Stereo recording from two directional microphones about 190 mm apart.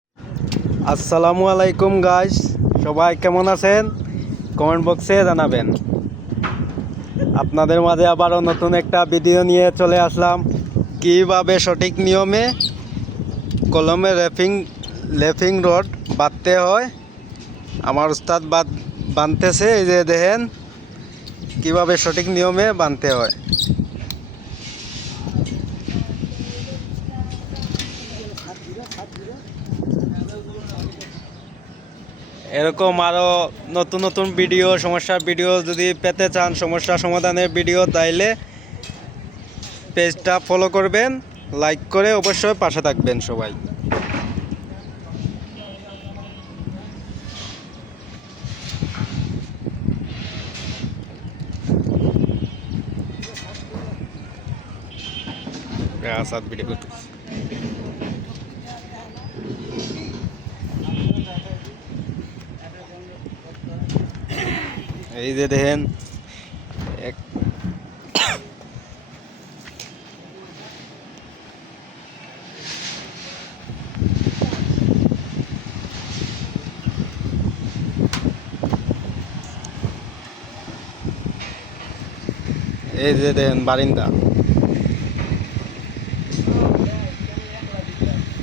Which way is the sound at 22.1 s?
5° left (ahead or behind).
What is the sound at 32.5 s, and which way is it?
Speech, 5° left (ahead or behind).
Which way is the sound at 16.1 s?
25° right (ahead or behind).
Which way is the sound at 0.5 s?
Centre (ahead or behind).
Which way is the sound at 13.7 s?
5° left (ahead or behind).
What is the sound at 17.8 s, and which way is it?
Speech, 5° left (ahead or behind).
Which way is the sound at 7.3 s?
Centre (ahead or behind).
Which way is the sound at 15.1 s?
15° left (ahead or behind).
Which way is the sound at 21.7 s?
10° left (ahead or behind).